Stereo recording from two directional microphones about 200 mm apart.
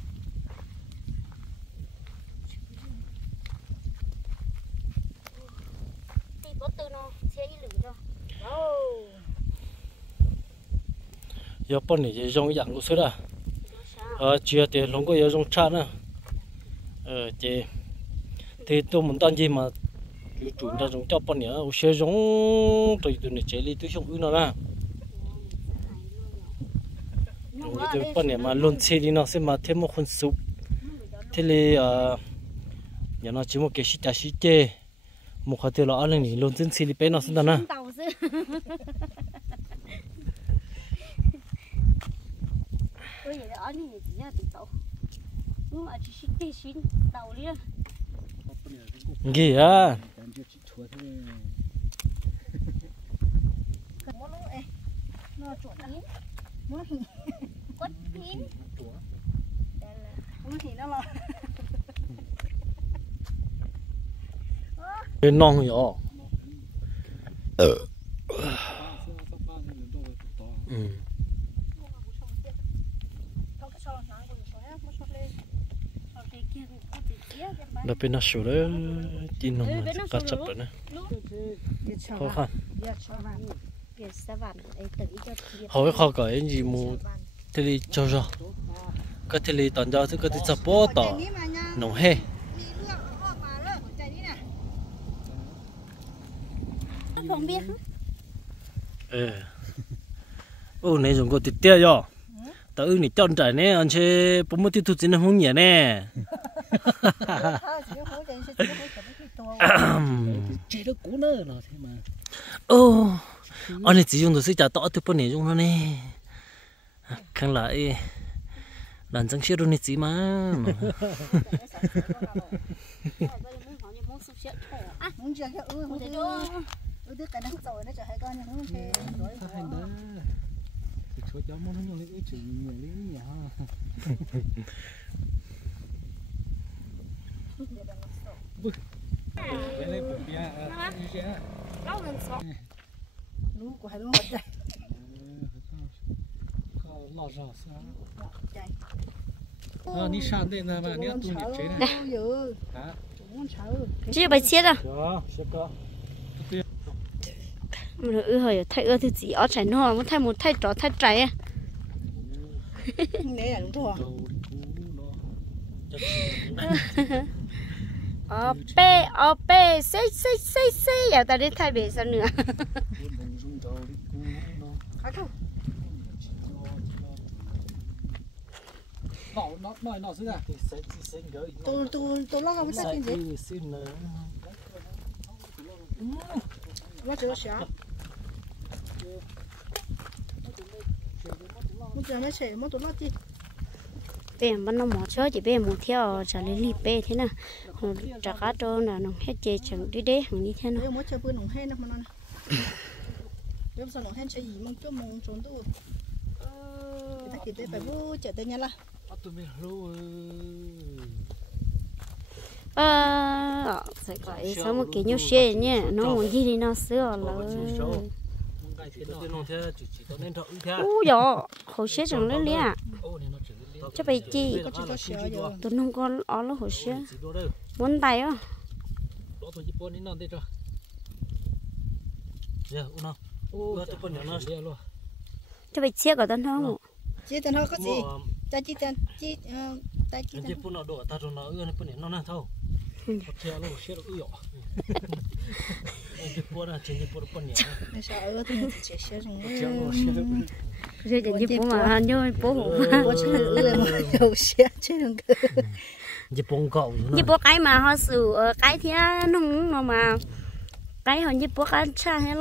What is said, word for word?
giờ bọn này dùng dạng của sữa à, ờ chia thì không có dùng cha nữa, ờ thì thì tôi muốn tận gì mà chủ ta dùng cho bọn này, sẽ dùng từ từ này chế lý tôi dùng nó ra, từ bọn này mà luôn chế đi nó sẽ mà thêm một con súp, thế thì ờ giờ nó chỉ một cái xí chả xí chê, một cái từ đó lên này luôn trên xí lý bé nó xin ta nè. Tôi giờ ở đây thì nhá bị tàu, nhưng mà chỉ xịt xịt tàu đi. Gì à? Nó chuột chín, nó thì quất chín, nó thì nó là cái non nhỏ. Ừ. Là bên nó sửa đấy, chín nồng là cá chập rồi nè, khó khăn. Hỏi khó cái gì mu, thế thì cho ra, cái thế thì toàn ra thì cái thì chập bó tỏ, nồng he. Ờ, ô này dùng có thịt tê rồi, tao ư này chọn trái nè, anh chơi bún mắm tiêu thịt chín không nhẹ nè. Ô, anh ấy chỉ dùng đồ sấy chả tỏ từ bên này dùng nó nè, khang lại đàn trắng xếp rồi chỉ mà. Lú của hai lú một chạy. Lò rò sao? À, đi sang đây là mà nhớ tôi nhớ chế này. Hả? Chỉ bài chết à? Có, sẽ có. Mình ư hồi thay ư thì chỉ ở trái nó muốn thay một thay trò thay trái à? Đấy là đúng thôi. Ở bê, ở bê, xí xí xí xí, giờ ta đi thay bể sao nữa? Nó nó nói nó xí à? Tôi tôi tôi lo không biết sao gì. Nó chưa xả. Nó chưa mấy xẻ, nó tôi lo chi. Bèm bắt nó mỏ chó chỉ bèm một theo trả lấy lì bê thế nào, trả cá trâu là nó hết chè chẳng đi đế hàng như thế nào. Mới chơi bữa nó hết nó mà nó. Bây giờ nó hết chơi gì mong cho mong trốn tu. Ta kịp bê phải vô chở tới nhà là. À, phải gọi sao một cái nhiêu xe nhé, nó muốn gì thì nó sửa là. Ui dọ, hồ xe chẳng lấy lẽ. Cho bay chi, tôi không có ó nó hồ xe, muốn tay á. Cho bay chia cả tân không? Chia tân không có gì? Ta chỉ tân chỉ ta chỉ tân. Chỉ nó đổ ta rồi nó ưa nó nó nè thôi. Chia nó hồ xe nó ưa dọ. Chỉ bữa là chỉ bữa bữa nhỉ. Sao ưa thì chỉ xe rồi. Rồi chỉ bữa mà nhoi bố hủ mà. Bố chơi là mà hồ xe chứ đừng cơ. Chỉ bông cậu. Chỉ bữa cái mà họ xử cái thì nó nó mà cái họ chỉ bữa cái cha hay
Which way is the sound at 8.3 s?
5° left (ahead or behind).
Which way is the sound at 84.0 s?
10° left (ahead or behind).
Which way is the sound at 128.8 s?
25° left (ahead or behind).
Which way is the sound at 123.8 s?
10° left (ahead or behind).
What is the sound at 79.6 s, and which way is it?
Speech, 20° left (ahead or behind).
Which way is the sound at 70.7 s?
10° left (ahead or behind).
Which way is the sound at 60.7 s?
Centre (ahead or behind).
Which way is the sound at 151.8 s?
5° left (ahead or behind).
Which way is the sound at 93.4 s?
50° left (ahead or behind).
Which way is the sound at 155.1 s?
35° right (ahead or behind).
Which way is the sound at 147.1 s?
60° left (ahead or behind).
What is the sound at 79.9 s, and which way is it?
Speech, 5° left (ahead or behind).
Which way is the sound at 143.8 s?
10° left (ahead or behind).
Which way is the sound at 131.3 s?
50° right (ahead or behind).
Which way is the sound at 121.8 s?
55° right (ahead or behind).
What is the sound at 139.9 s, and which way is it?
Speech, 60° left (ahead or behind).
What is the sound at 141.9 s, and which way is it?
Speech, 10° right (ahead or behind).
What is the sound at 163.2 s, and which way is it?
Speech, 30° left (ahead or behind).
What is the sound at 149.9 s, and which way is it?
Speech, 65° left (ahead or behind).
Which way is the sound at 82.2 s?
10° left (ahead or behind).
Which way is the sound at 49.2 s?
5° left (ahead or behind).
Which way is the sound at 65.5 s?
20° left (ahead or behind).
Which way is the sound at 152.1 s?
20° left (ahead or behind).